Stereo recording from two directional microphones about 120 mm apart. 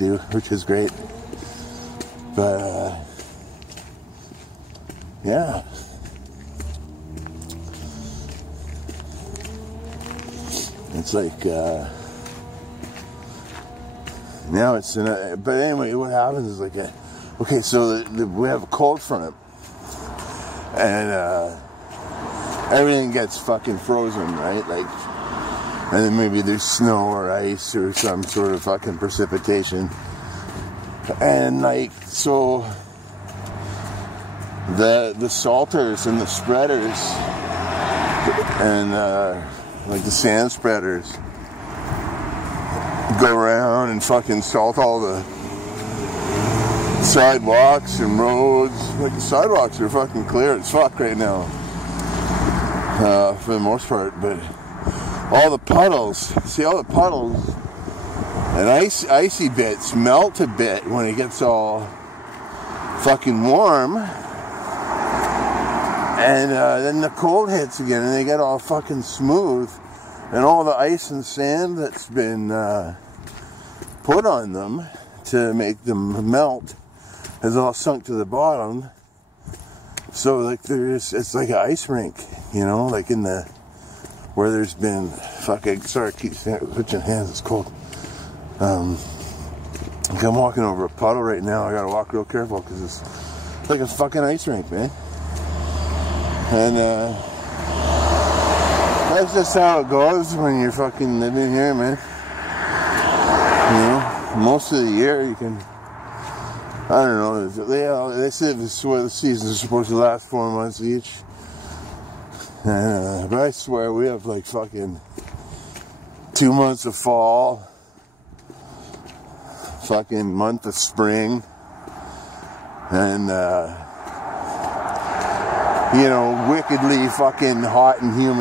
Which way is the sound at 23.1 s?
30° right (ahead or behind).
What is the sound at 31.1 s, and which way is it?
Speech, 35° right (ahead or behind).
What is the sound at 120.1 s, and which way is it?
Speech, 30° right (ahead or behind).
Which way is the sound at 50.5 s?
55° right (ahead or behind).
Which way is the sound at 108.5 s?
40° right (ahead or behind).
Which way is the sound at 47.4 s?
45° right (ahead or behind).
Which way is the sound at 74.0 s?
25° right (ahead or behind).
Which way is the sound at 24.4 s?
35° right (ahead or behind).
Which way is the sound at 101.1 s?
40° right (ahead or behind).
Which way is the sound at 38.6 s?
50° right (ahead or behind).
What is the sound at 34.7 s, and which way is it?
Speech, 40° right (ahead or behind).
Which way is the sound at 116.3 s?
35° right (ahead or behind).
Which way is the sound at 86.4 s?
25° right (ahead or behind).